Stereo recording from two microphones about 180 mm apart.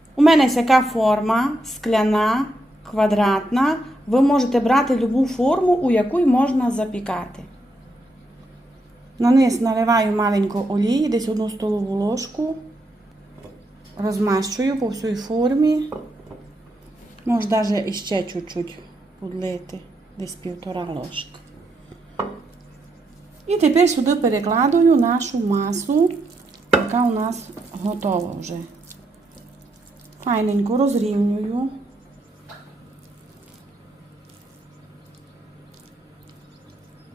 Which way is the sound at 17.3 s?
10° right (ahead or behind).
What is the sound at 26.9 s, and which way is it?
Speech, 35° right (ahead or behind).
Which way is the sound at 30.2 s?
40° right (ahead or behind).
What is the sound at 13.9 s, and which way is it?
A woman's voice, 20° right (ahead or behind).